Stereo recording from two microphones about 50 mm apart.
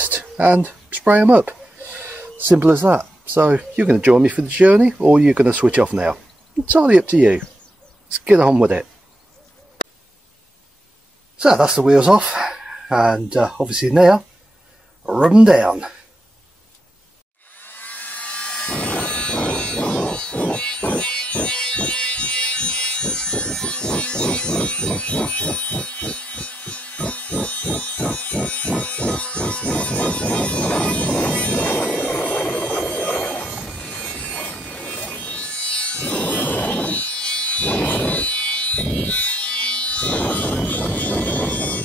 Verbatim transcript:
and spray them up. Simple as that. So you're going to join me for the journey, or you're going to switch off now. Entirely up to you. Let's get on with it. So that's the wheels off, and uh, obviously now rub them down.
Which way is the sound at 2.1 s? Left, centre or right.
Right.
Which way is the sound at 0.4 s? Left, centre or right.
Right.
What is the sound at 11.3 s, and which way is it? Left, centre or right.
Speech, centre.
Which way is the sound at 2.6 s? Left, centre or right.
Right.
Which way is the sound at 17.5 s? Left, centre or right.
Left.